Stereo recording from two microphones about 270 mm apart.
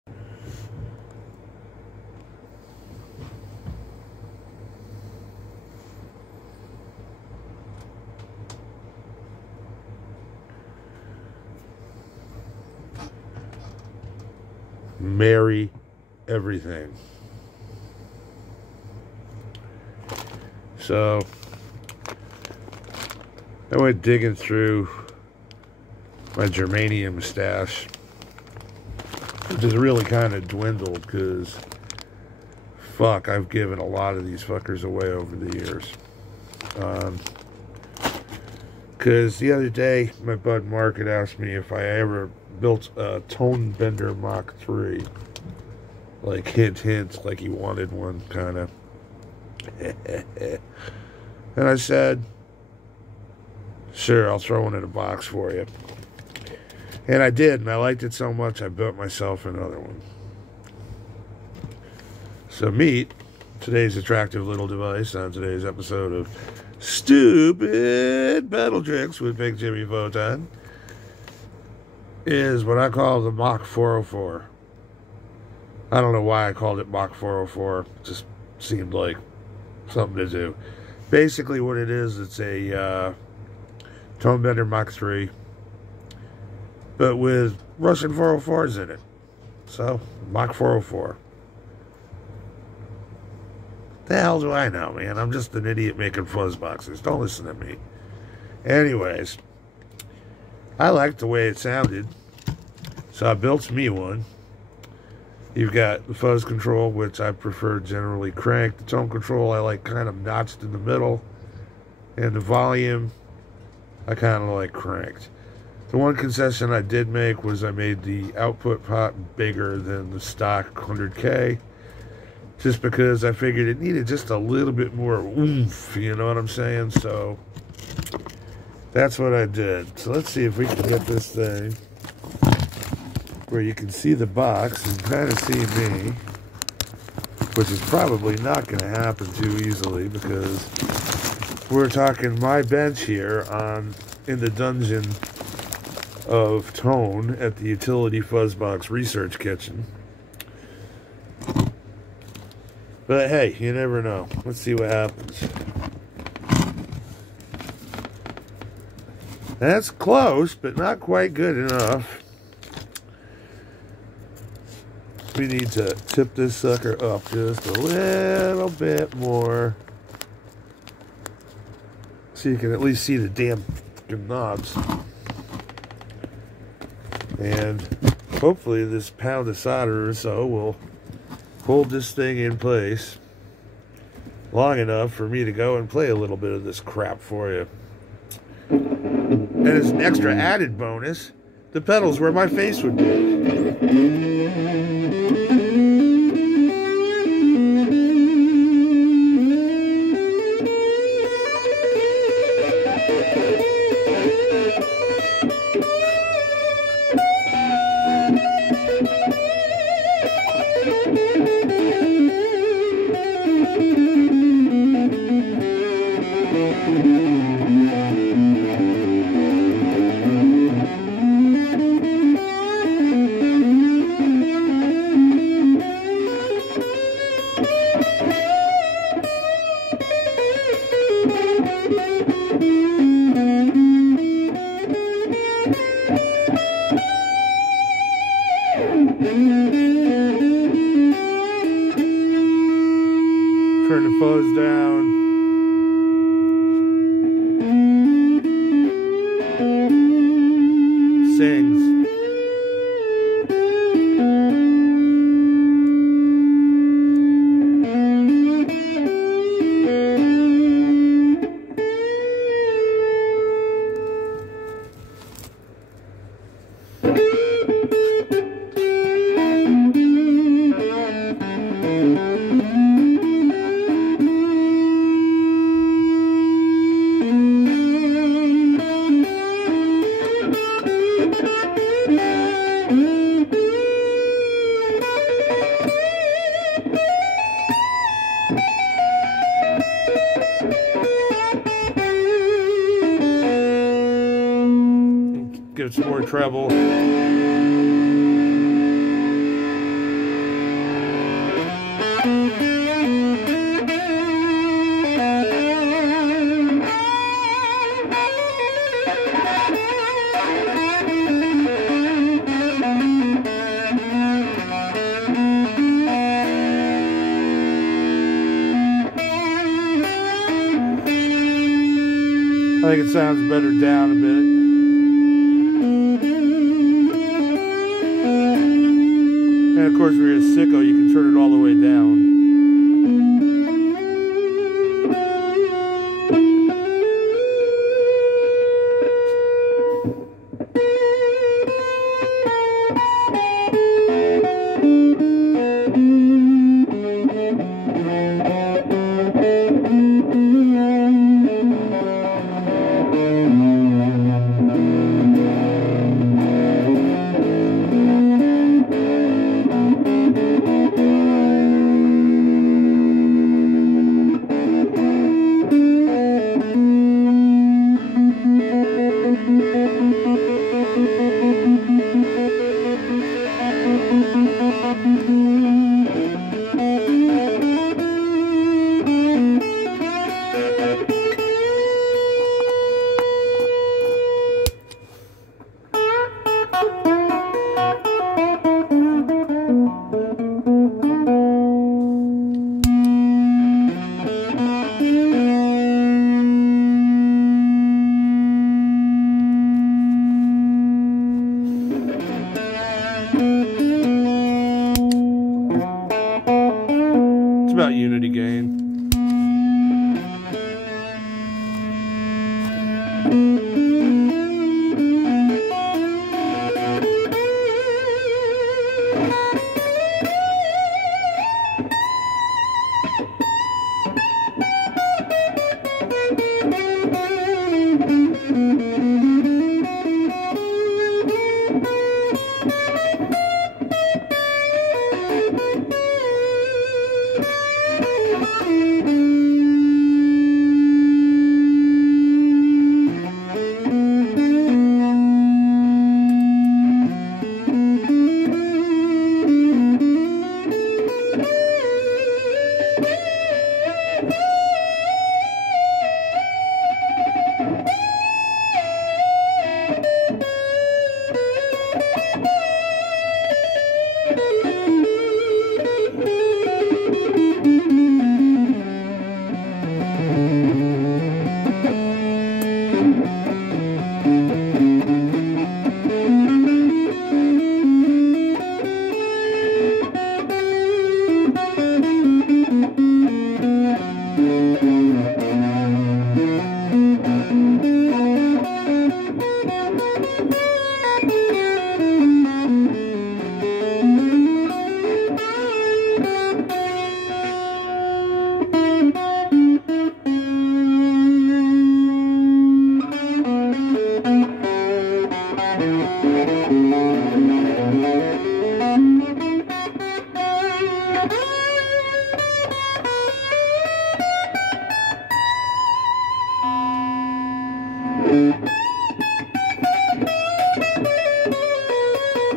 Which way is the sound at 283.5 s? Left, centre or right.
Left.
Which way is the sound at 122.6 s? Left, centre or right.
Centre.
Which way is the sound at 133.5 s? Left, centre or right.
Centre.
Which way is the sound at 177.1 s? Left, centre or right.
Centre.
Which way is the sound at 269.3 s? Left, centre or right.
Left.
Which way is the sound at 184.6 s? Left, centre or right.
Centre.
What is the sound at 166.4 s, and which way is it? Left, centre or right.
Speech, centre.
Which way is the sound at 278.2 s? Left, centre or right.
Left.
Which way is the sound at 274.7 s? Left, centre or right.
Left.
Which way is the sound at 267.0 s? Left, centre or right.
Left.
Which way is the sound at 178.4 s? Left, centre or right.
Centre.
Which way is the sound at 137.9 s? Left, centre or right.
Centre.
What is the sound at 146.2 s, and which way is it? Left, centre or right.
Speech, centre.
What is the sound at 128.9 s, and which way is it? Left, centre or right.
Speech, centre.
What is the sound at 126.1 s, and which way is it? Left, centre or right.
Speech, centre.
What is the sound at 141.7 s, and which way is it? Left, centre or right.
Speech, centre.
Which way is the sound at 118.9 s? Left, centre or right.
Centre.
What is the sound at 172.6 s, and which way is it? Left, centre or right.
Speech, centre.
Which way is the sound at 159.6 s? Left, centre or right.
Centre.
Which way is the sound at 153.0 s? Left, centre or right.
Centre.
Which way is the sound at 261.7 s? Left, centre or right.
Left.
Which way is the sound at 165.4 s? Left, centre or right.
Centre.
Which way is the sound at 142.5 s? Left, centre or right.
Centre.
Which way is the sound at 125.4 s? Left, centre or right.
Centre.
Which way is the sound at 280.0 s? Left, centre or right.
Left.